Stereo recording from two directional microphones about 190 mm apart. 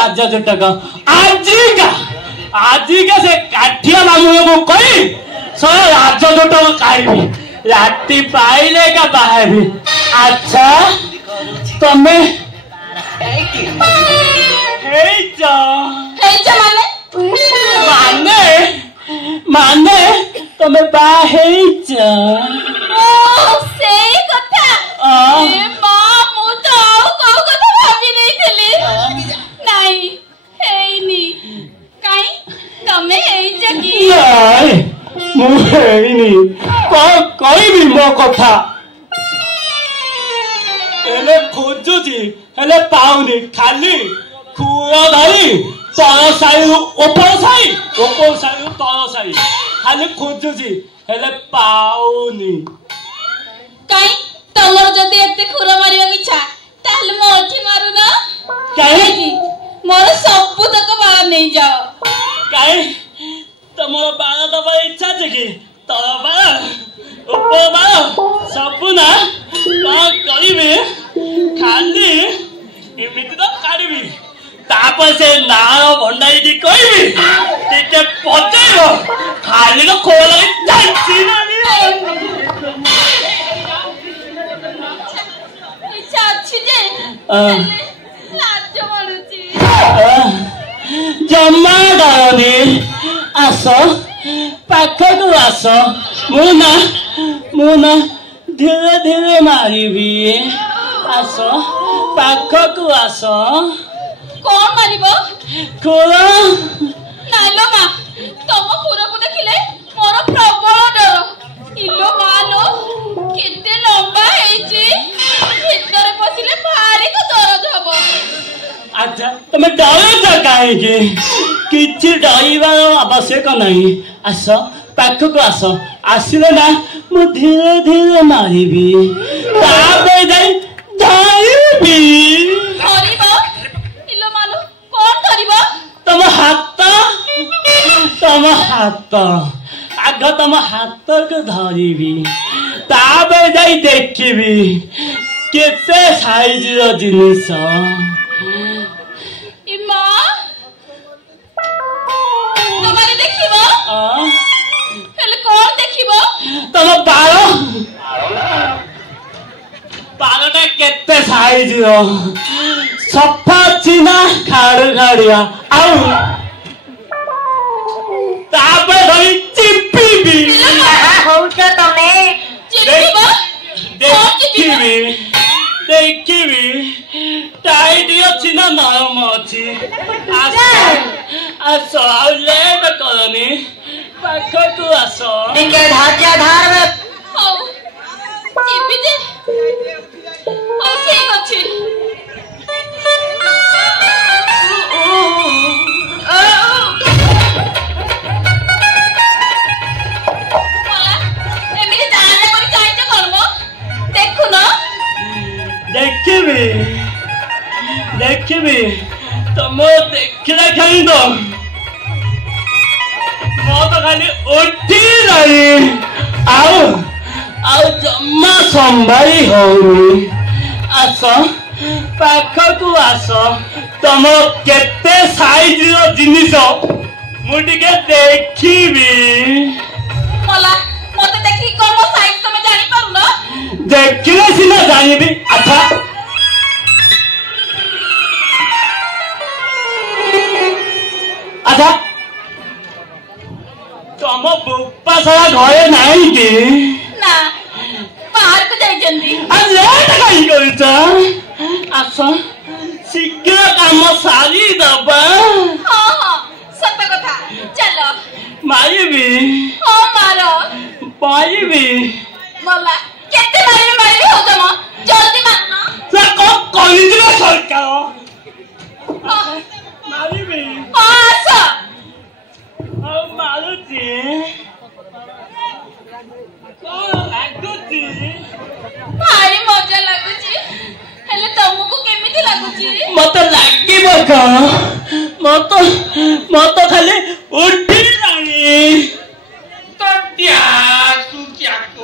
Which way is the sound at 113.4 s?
40° right (ahead or behind).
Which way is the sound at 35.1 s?
40° right (ahead or behind).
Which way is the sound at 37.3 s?
35° right (ahead or behind).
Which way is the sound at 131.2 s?
40° right (ahead or behind).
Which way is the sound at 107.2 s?
35° right (ahead or behind).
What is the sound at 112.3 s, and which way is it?
Music, 40° right (ahead or behind).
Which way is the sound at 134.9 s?
40° right (ahead or behind).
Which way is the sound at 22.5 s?
35° right (ahead or behind).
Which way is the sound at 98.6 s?
40° right (ahead or behind).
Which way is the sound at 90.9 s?
40° right (ahead or behind).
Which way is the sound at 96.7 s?
35° right (ahead or behind).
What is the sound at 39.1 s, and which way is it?
Music, 40° right (ahead or behind).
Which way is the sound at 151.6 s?
40° right (ahead or behind).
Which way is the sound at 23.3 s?
35° right (ahead or behind).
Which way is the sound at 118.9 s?
40° right (ahead or behind).